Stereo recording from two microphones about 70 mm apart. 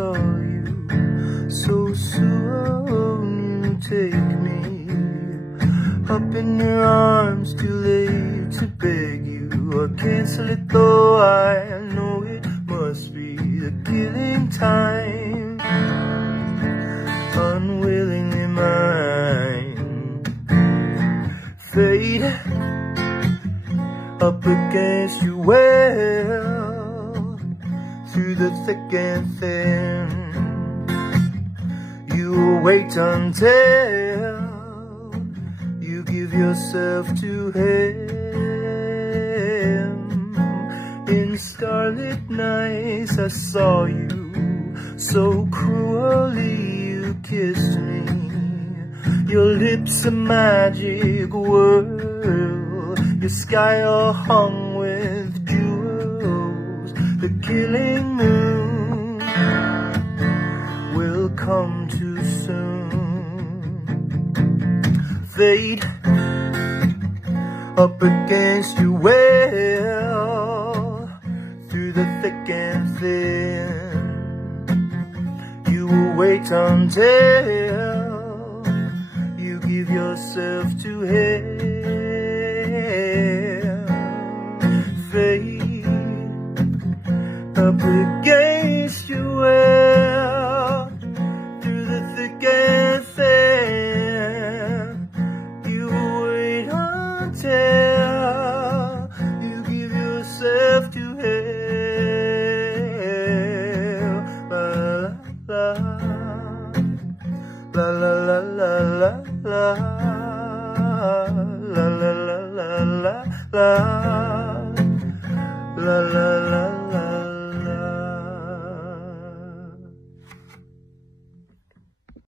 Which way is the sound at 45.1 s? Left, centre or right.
Left.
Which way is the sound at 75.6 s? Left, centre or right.
Left.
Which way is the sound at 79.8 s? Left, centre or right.
Left.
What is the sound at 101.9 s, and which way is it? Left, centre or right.
Music, left.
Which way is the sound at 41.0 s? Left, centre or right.
Left.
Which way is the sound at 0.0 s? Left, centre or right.
Left.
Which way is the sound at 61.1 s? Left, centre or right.
Left.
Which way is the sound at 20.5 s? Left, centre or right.
Left.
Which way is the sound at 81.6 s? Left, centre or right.
Left.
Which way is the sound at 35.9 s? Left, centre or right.
Left.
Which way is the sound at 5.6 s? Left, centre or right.
Left.